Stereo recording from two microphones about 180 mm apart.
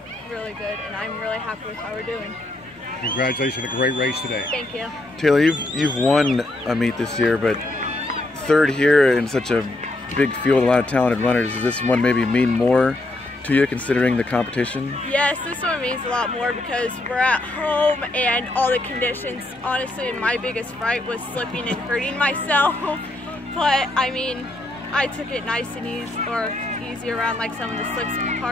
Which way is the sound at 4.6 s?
Centre (ahead or behind).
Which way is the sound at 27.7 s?
40° right (ahead or behind).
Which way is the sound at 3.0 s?
55° left (ahead or behind).